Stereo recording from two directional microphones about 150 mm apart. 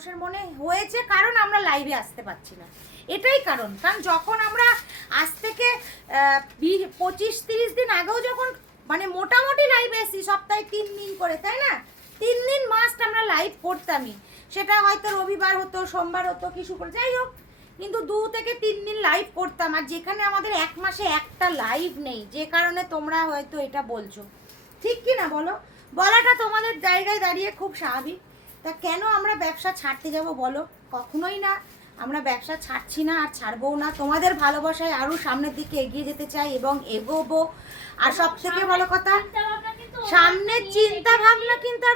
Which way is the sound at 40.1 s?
5° right (ahead or behind).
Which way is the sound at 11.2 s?
25° right (ahead or behind).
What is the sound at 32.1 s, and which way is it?
A woman's voice, 15° right (ahead or behind).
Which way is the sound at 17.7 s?
10° right (ahead or behind).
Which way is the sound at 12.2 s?
10° right (ahead or behind).